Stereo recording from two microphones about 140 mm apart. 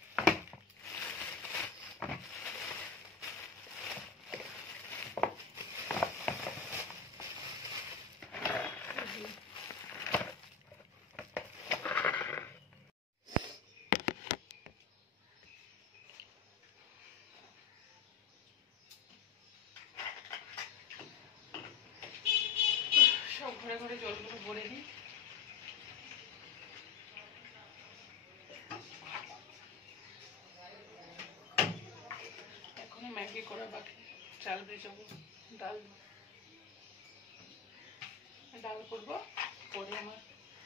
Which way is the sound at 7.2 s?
20° right (ahead or behind).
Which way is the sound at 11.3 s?
15° left (ahead or behind).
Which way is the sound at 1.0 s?
10° left (ahead or behind).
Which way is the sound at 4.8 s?
10° left (ahead or behind).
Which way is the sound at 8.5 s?
10° left (ahead or behind).